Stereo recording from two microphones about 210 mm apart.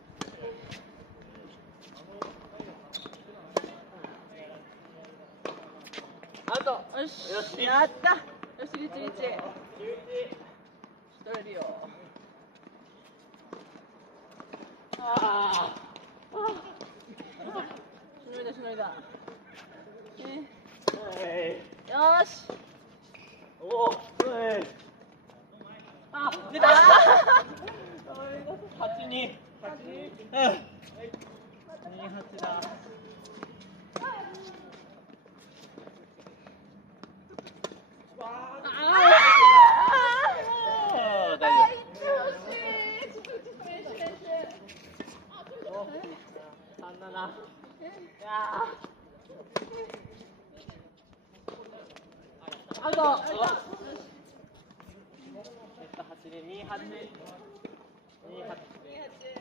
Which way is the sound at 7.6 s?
55° right (ahead or behind).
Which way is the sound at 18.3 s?
55° right (ahead or behind).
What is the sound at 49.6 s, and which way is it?
Basketball bounce, 15° left (ahead or behind).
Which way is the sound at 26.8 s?
55° right (ahead or behind).